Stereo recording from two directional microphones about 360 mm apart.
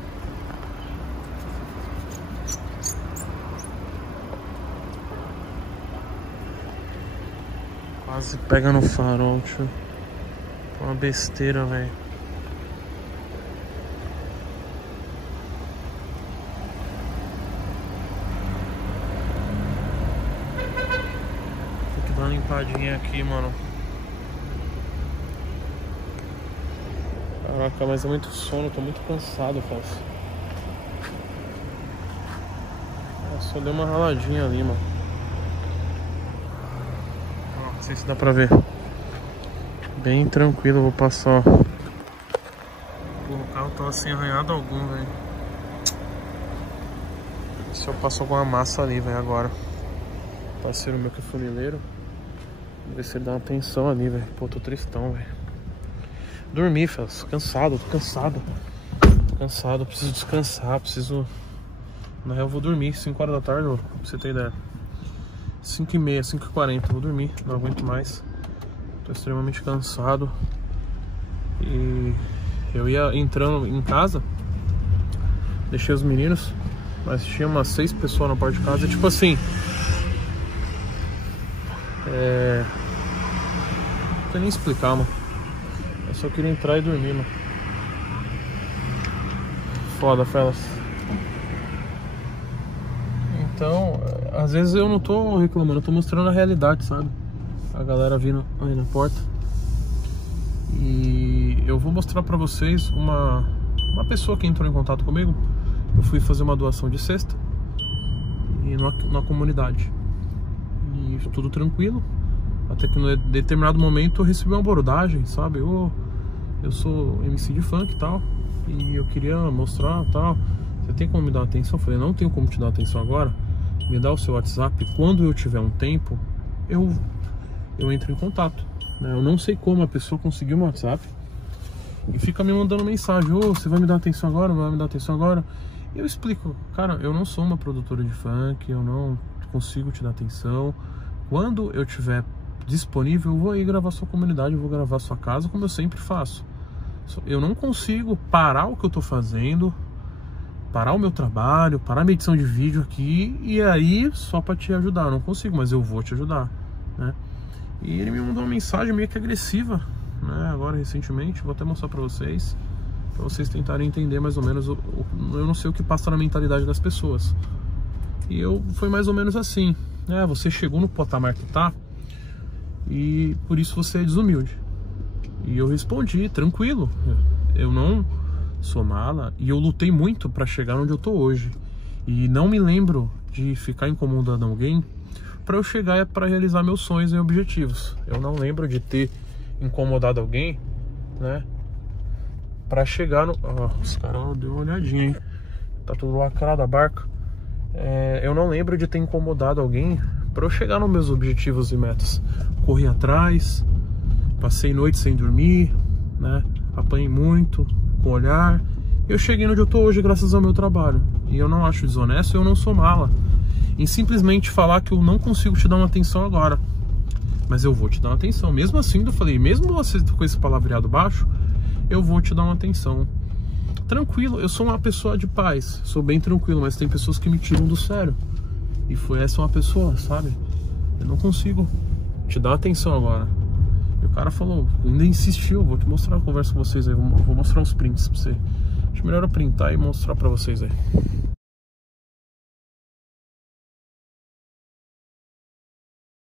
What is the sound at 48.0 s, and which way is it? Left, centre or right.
Speech, centre.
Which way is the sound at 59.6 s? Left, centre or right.
Centre.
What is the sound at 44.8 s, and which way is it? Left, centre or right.
Vehicle, centre.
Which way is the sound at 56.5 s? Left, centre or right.
Centre.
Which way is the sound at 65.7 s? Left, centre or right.
Centre.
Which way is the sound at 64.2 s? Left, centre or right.
Centre.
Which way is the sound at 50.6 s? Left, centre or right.
Right.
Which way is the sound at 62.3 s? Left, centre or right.
Centre.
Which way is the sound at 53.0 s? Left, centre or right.
Centre.